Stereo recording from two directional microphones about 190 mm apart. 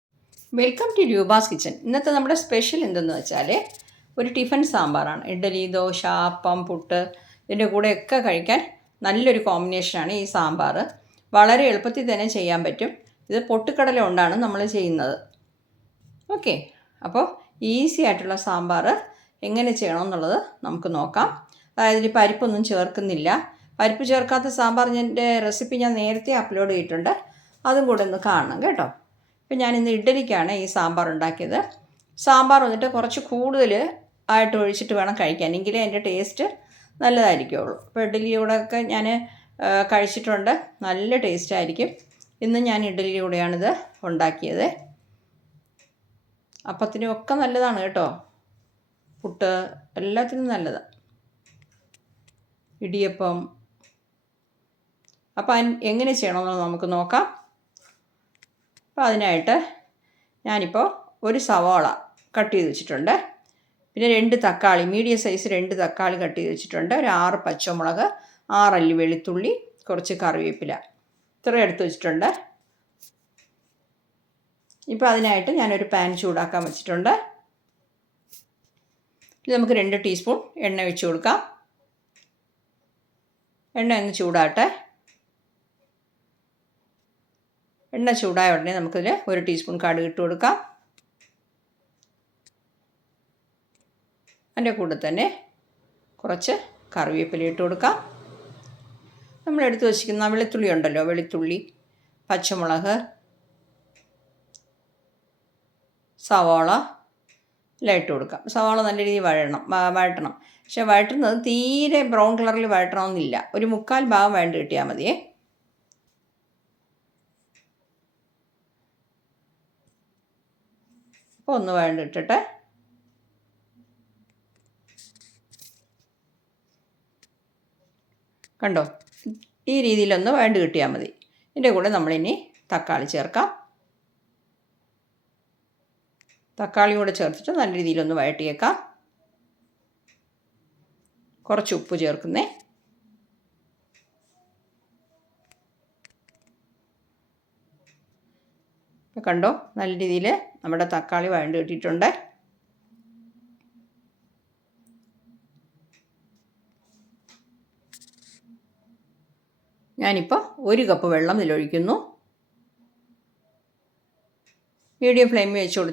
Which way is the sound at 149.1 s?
Centre (ahead or behind).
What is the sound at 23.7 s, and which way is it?
A woman's voice, centre (ahead or behind).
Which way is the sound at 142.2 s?
5° right (ahead or behind).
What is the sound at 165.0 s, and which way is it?
Speech, 5° right (ahead or behind).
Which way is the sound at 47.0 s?
Centre (ahead or behind).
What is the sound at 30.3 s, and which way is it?
A woman's voice, 5° right (ahead or behind).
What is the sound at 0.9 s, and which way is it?
A woman's voice, 10° right (ahead or behind).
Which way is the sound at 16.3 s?
5° right (ahead or behind).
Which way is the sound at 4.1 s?
10° right (ahead or behind).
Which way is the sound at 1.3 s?
5° left (ahead or behind).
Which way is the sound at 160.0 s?
5° right (ahead or behind).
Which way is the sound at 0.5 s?
25° right (ahead or behind).